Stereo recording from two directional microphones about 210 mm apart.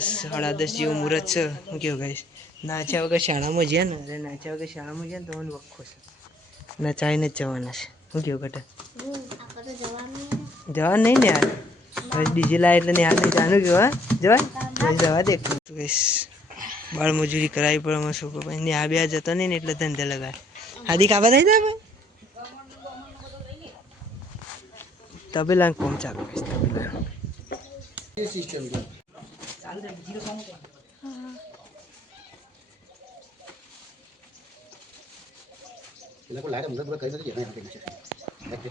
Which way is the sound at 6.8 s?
5° left (ahead or behind).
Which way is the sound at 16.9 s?
5° right (ahead or behind).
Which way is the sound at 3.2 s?
40° right (ahead or behind).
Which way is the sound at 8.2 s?
15° left (ahead or behind).